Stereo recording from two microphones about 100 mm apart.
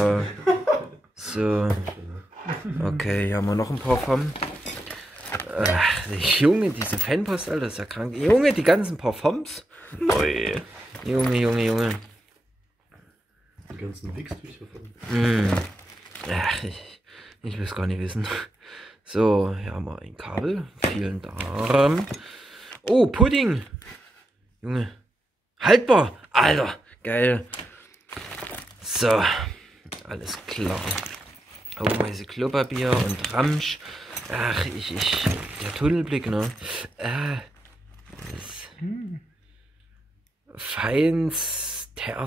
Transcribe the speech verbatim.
So. Okay, hier haben wir noch ein paar Parfum. Ach, Junge, diese Fanpost, Alter, ist ja krank. Junge, die ganzen Parfums. Neu. Junge, Junge, Junge. Die ganzen Wichstücher von. Mm. Ach, ich, ich will es gar nicht wissen. So, hier haben wir ein Kabel. Vielen Dank. Oh, Pudding. Junge. Haltbar. Alter, geil. So, alles klar. Haufenweise Klopapier und Ramsch. Ach, ich, ich, der Tunnelblick, ne? Äh, das hm. Feins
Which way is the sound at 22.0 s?
Centre (ahead or behind).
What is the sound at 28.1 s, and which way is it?
Crumpling, 5° left (ahead or behind).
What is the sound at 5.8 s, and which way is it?
Speech, centre (ahead or behind).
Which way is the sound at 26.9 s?
15° left (ahead or behind).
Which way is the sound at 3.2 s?
20° left (ahead or behind).